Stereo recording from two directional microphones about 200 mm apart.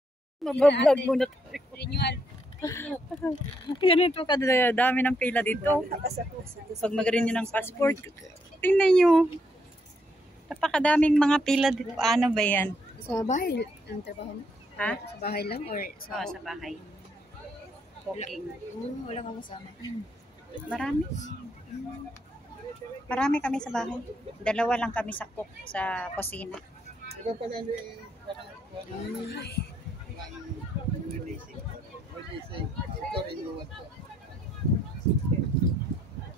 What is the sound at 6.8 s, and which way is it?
Speech, 5° left (ahead or behind).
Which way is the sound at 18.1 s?
Centre (ahead or behind).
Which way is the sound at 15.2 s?
50° left (ahead or behind).